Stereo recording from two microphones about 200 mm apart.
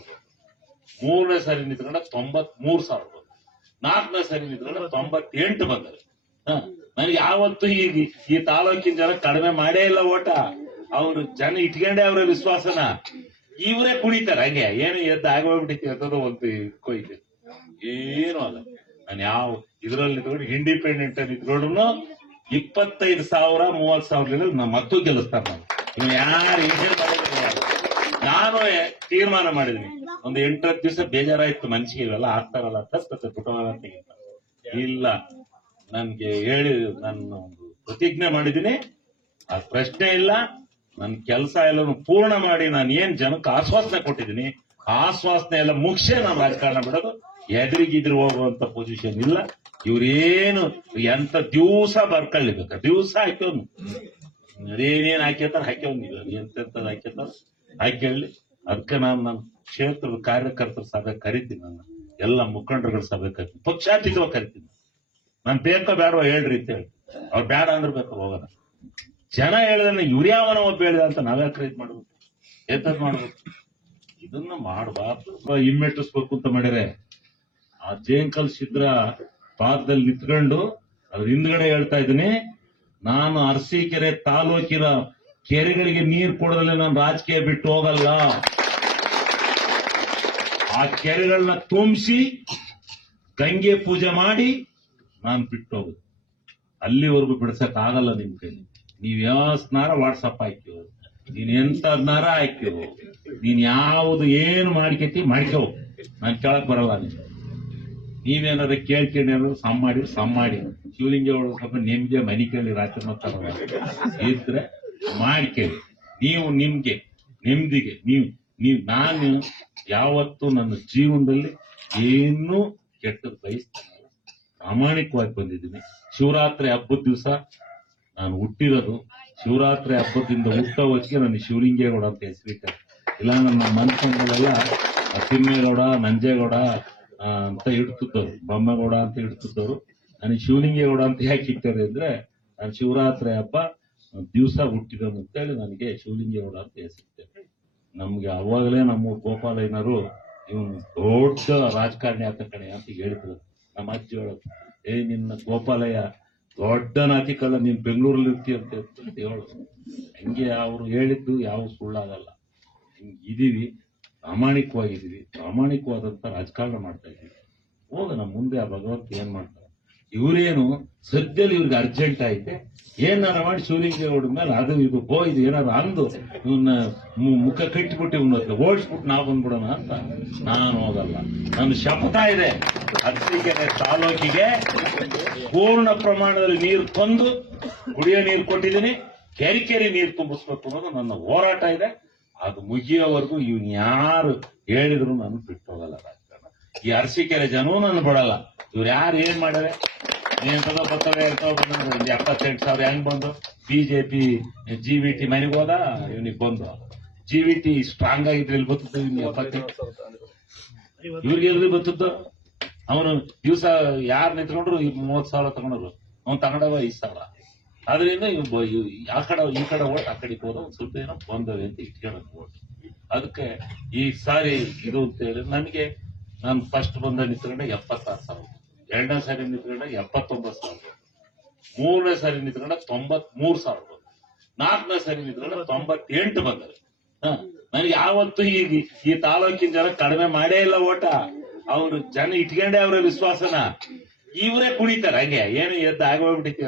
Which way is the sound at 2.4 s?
25° right (ahead or behind).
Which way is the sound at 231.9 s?
55° right (ahead or behind).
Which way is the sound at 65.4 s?
55° right (ahead or behind).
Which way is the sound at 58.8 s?
55° right (ahead or behind).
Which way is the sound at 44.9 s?
55° right (ahead or behind).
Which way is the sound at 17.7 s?
Centre (ahead or behind).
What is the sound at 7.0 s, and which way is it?
A man's voice, 55° right (ahead or behind).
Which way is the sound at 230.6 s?
30° right (ahead or behind).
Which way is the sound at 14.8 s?
55° right (ahead or behind).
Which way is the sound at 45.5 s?
50° right (ahead or behind).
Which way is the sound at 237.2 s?
55° right (ahead or behind).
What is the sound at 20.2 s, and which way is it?
Speech, 55° right (ahead or behind).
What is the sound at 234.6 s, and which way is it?
Speech, 55° right (ahead or behind).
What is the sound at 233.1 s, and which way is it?
Speech, 25° right (ahead or behind).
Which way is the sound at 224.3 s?
55° right (ahead or behind).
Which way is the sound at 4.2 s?
55° right (ahead or behind).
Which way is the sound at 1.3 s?
55° right (ahead or behind).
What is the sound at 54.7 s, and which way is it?
Speech, 50° right (ahead or behind).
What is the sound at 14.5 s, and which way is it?
Speech, 30° right (ahead or behind).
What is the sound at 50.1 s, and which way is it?
Speech, 50° right (ahead or behind).